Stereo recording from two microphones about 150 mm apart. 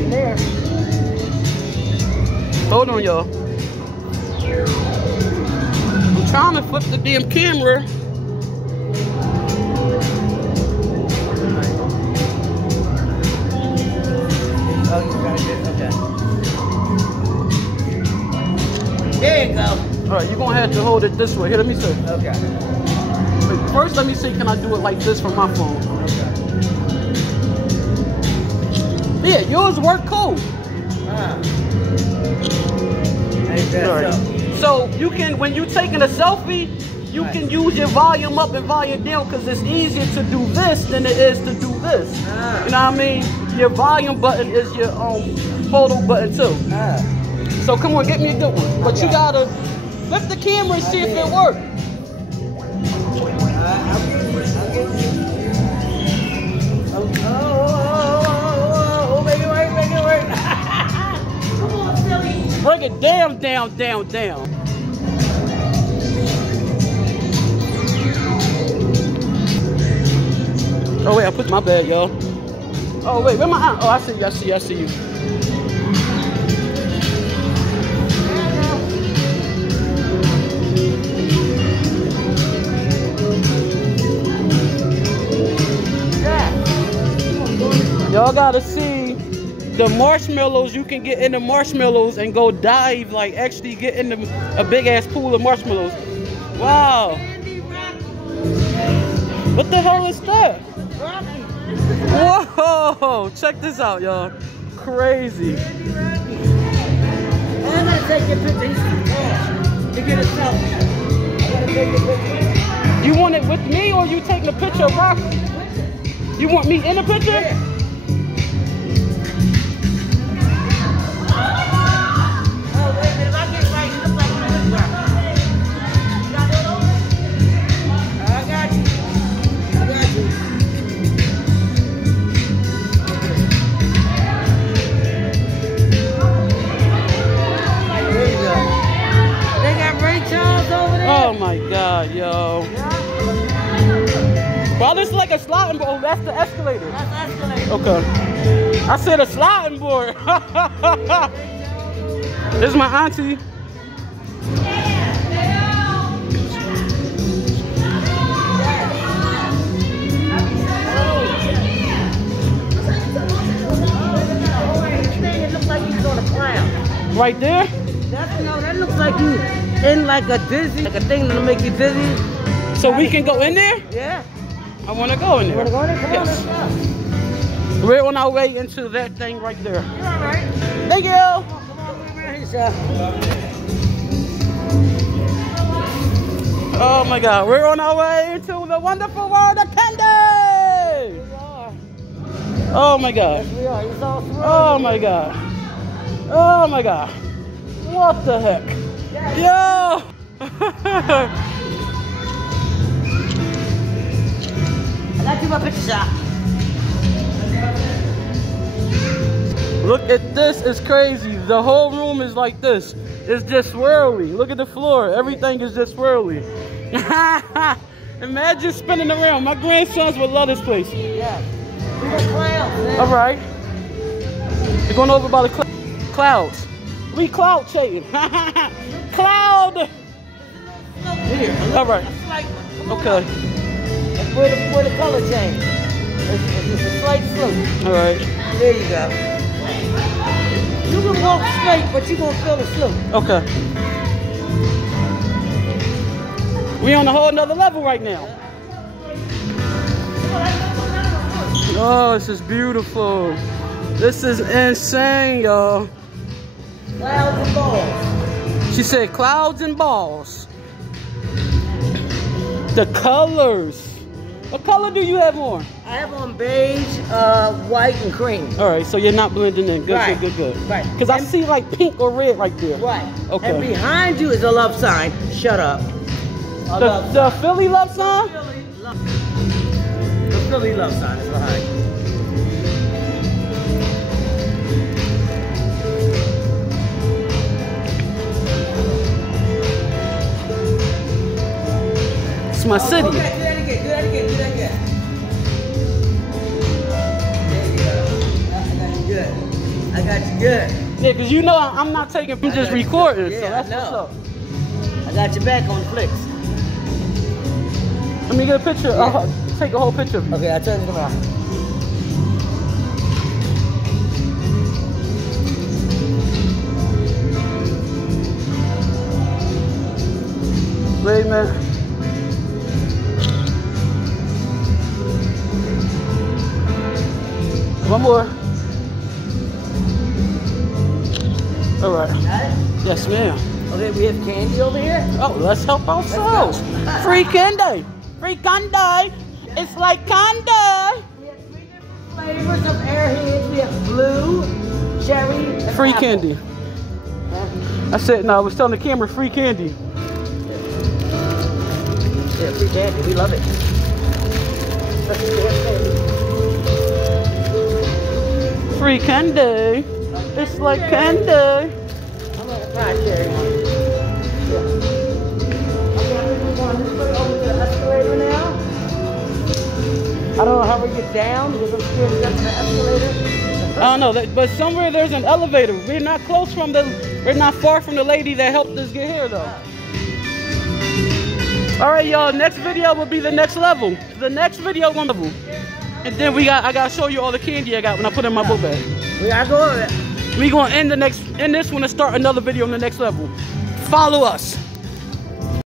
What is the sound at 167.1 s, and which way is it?
Speech, 45° left (ahead or behind).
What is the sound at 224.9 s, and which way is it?
Speech, 15° left (ahead or behind).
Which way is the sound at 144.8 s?
45° left (ahead or behind).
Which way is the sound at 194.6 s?
40° left (ahead or behind).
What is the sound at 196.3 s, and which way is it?
Speech, 25° left (ahead or behind).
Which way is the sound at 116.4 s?
65° left (ahead or behind).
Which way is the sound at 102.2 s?
40° right (ahead or behind).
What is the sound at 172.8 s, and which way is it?
Speech, 55° left (ahead or behind).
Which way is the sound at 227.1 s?
35° left (ahead or behind).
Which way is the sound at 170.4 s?
5° right (ahead or behind).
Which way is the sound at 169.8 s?
20° left (ahead or behind).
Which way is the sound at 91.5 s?
75° left (ahead or behind).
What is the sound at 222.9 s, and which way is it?
Speech, 20° left (ahead or behind).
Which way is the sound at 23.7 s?
25° left (ahead or behind).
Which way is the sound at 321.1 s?
20° left (ahead or behind).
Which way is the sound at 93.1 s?
70° left (ahead or behind).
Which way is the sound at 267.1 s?
15° right (ahead or behind).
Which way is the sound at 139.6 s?
Centre (ahead or behind).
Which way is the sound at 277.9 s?
50° left (ahead or behind).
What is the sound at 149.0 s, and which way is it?
Speech, 45° left (ahead or behind).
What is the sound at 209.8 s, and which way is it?
Speech, 20° right (ahead or behind).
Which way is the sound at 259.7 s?
30° right (ahead or behind).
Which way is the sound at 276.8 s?
35° left (ahead or behind).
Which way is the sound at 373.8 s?
50° left (ahead or behind).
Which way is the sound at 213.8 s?
25° right (ahead or behind).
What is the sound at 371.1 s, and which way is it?
Speech, 15° left (ahead or behind).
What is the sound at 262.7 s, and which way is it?
Speech, 45° left (ahead or behind).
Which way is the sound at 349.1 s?
35° left (ahead or behind).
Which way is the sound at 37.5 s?
15° left (ahead or behind).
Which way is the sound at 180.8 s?
20° left (ahead or behind).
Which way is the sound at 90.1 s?
65° left (ahead or behind).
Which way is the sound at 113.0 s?
75° left (ahead or behind).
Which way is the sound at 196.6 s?
45° left (ahead or behind).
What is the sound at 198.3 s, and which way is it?
Speech, 40° left (ahead or behind).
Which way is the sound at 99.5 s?
50° left (ahead or behind).